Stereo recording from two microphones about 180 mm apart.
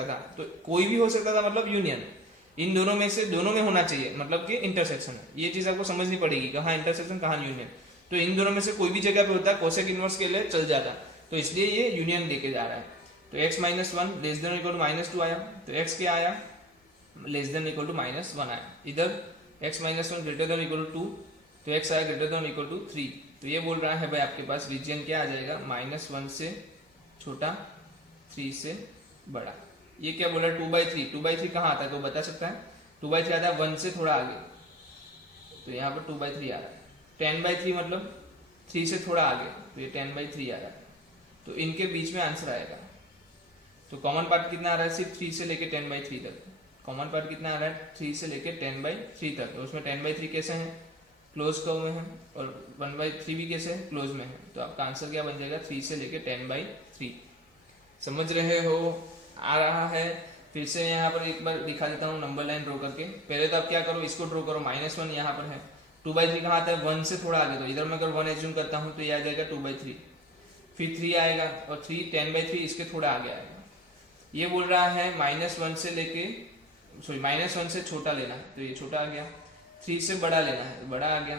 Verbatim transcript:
था, तो कोई भी हो सकता था मतलब यूनियन, इन दोनों में से दोनों में होना चाहिए, मतलब कि इंटरसेक्शन है। ये चीज आपको समझनी पड़ेगी, कहाँ इंटरसेक्शन कहाँ यूनियन। तो इन दोनों में से कोई भी जगह पे होता है कोसेक इनवर्स के लिए चल जाता, तो इसलिए ये यूनियन लेके जा रहा है। तो x minus one less than equal to minus two आया, तो x क्या आया less than equal to minus one आया। इधर x minus one greater than equal to to, तो x आया greater than equal to three. तो ये बोल रहा है भाई आपके पास रीजन क्या आ जाएगा, माइनस वन से छोटा थ्री से बड़ा। ये क्या बोला two by three, two by three कहाँ आता है तो बता सकता है, टू बाई थ्री आता है वन से थोड़ा आगे, तो यहाँ पर टू बाई थ्री आ रहा है। टेन बाई थ्री मतलब थ्री से थोड़ा आगे, तो ये टेन बाई थ्री आ रहा है। तो इनके बीच में आंसर आएगा, तो कॉमन पार्ट कितना आ रहा है सिर्फ थ्री से लेके टेन बाई थ्री तक। कॉमन पार्ट कितना आ रहा है थ्री से लेके टेन बाई थ्री तक, तो उसमें टेन बाई थ्री कैसे है क्लोज कर्व में है, और वन बाई थ्री भी कैसे है क्लोज में है। तो आपका आंसर क्या बन जाएगा थ्री से लेके टेन बाई थ्री। समझ रहे हो, आ रहा है। फिर से यहाँ पर एक बार दिखा देता हूँ नंबर लाइन ड्रॉ करके। पहले तो आप क्या करो, इसको ड्रॉ करो, माइनस वन यहाँ पर है, टू बाई थ्री कहाँ आता है वन से थोड़ा आगे, तो इधर मैं अगर वन एज्यूम करता हूँ तो ये आ जाएगा टू बाई थ्री, फिर थ्री आएगा और थ्री टेन बाई थ्री इसके थोड़ा आगे आएगा। ये बोल रहा है माइनस वन से लेके सॉरी माइनस वन से छोटा लेना है, तो ये छोटा आ गया, थ्री से बड़ा लेना है तो बड़ा आ गया,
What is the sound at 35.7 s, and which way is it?
A man's voice, 35° right (ahead or behind).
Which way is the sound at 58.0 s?
40° right (ahead or behind).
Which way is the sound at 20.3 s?
35° right (ahead or behind).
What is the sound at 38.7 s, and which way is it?
A man's voice, 40° right (ahead or behind).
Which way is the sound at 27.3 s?
40° right (ahead or behind).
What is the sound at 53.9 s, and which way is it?
A man's voice, 40° right (ahead or behind).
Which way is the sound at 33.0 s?
40° right (ahead or behind).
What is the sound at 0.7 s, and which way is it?
A man's voice, 35° right (ahead or behind).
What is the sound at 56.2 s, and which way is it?
A man's voice, 40° right (ahead or behind).